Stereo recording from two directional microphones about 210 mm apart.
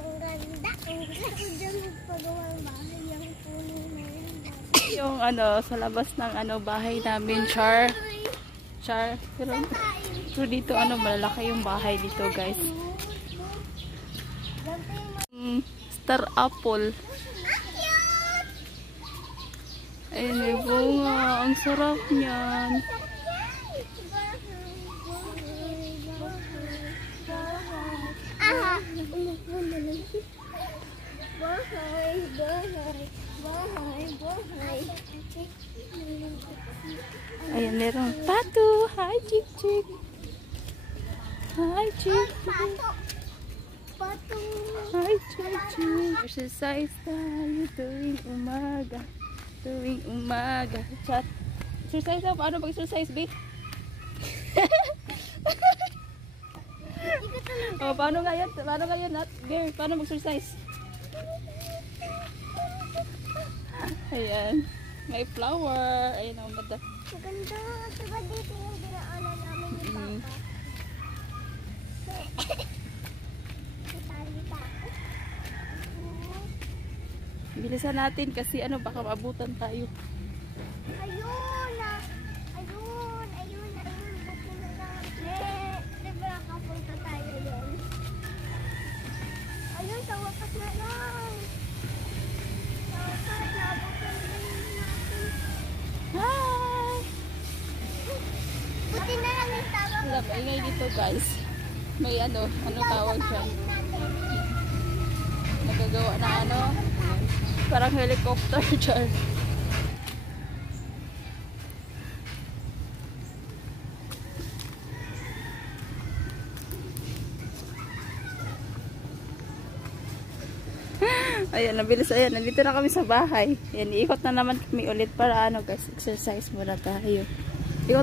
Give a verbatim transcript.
Ang ganda. Ang gusto dyan magpagawa ang bahay yung puno na yun. Yung ano, sa labas ng ano bahay namin, Char. Char. Pero, pero dito ano, malalaki yung bahay dito, guys. Mm, star apple. Ayun, may bunga. Ang sarap niyan. Aha! Umupo na lang. Bahay, bahay, bahay, bahay. Ayan, meron pato. Hi, Chick Chick. Hi, Chick Chick. Pato. Hi, Chick Chick. Exercise tayo tuwing umaga. Tuwing umaga. Chat. Exercise na. Paano mag-exercise, babe? Oh, paano nga yan? Paano nga yan? Girl, paano mag-exercise? Ayan. May flower. Ayan ang ganda. Maganda. Diba dito yung dinaanan namin ni Papa? Bilisan natin kasi ano baka maabutan tayo. Ayun na. Ayun, ayun, ayun. Buti na natin. Diba kapunta tayo yun? Ayun, sa wakas na lang. Sa wakas, naabutan din natin. Hi! Buti na lang yung tawag. Wala, maingay dito guys. May ano, ano tawag dyan? Nagagawa na ano? Parang helicopter dyan. Ayan, nabilis. Ayan, nandito na kami sa bahay. Ayan, iikot na naman kami ulit para ano guys, exercise muna tayo.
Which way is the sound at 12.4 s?
5° left (ahead or behind).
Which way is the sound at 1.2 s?
50° left (ahead or behind).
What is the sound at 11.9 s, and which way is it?
Speech, 30° left (ahead or behind).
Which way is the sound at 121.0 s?
5° left (ahead or behind).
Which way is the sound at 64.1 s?
15° right (ahead or behind).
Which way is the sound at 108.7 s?
20° right (ahead or behind).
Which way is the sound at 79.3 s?
20° right (ahead or behind).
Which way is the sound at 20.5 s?
25° right (ahead or behind).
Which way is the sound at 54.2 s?
25° right (ahead or behind).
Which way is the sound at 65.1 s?
30° right (ahead or behind).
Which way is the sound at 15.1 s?
Centre (ahead or behind).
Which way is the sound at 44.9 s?
10° right (ahead or behind).